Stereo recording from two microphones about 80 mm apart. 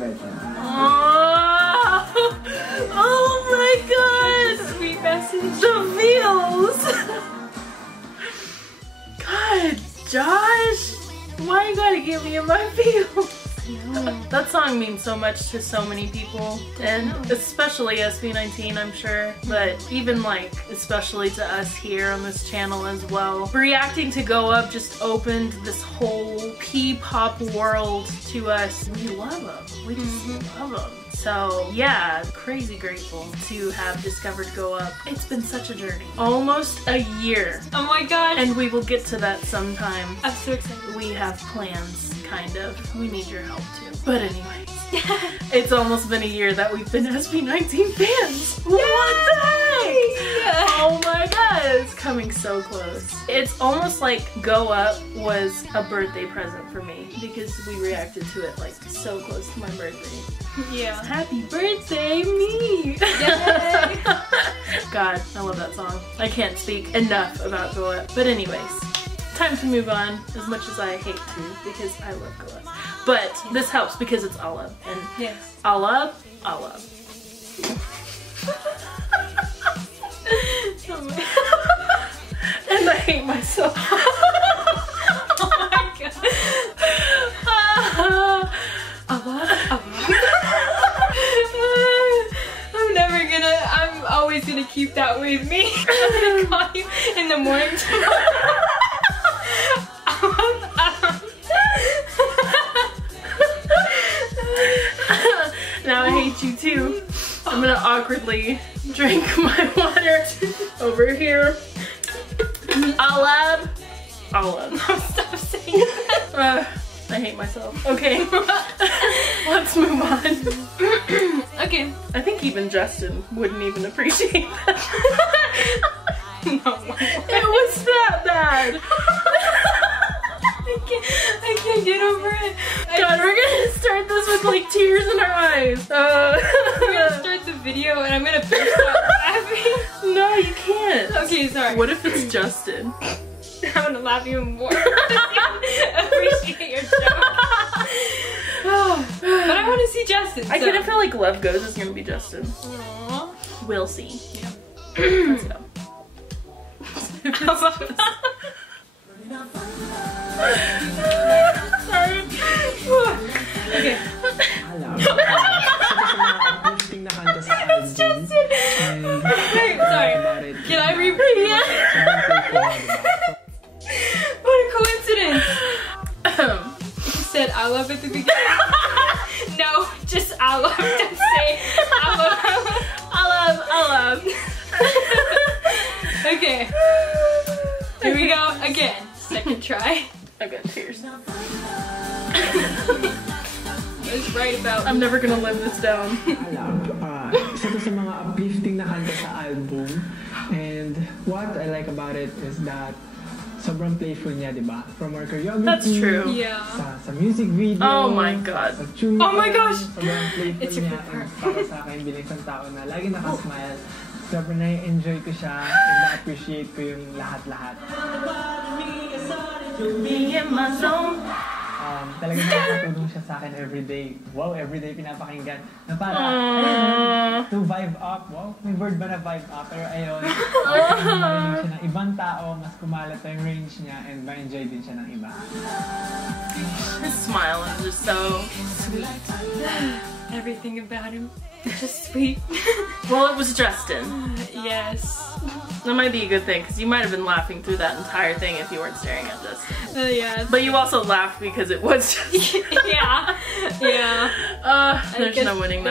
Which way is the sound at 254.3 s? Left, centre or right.
Centre.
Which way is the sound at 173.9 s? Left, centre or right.
Centre.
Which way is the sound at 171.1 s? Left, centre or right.
Centre.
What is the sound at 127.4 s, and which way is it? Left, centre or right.
Music, centre.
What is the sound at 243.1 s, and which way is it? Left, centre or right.
Speech, centre.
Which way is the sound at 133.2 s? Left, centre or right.
Centre.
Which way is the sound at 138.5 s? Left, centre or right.
Centre.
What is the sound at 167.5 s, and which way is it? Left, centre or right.
Music, centre.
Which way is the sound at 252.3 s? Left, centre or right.
Centre.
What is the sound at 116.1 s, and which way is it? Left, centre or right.
A woman's voice, centre.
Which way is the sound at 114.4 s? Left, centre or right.
Centre.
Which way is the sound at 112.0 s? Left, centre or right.
Centre.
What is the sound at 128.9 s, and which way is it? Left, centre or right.
Chuckle, centre.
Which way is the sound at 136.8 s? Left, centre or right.
Centre.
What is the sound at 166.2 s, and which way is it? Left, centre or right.
Chuckle, centre.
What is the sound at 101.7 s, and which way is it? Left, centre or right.
Chuckle, left.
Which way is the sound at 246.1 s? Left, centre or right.
Centre.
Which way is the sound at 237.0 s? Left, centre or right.
Centre.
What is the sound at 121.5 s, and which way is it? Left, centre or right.
Music, centre.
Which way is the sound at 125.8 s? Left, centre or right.
Centre.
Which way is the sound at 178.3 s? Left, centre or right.
Centre.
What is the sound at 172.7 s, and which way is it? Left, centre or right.
Laughter, centre.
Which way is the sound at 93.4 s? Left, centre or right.
Centre.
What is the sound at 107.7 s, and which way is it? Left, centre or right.
Speech, centre.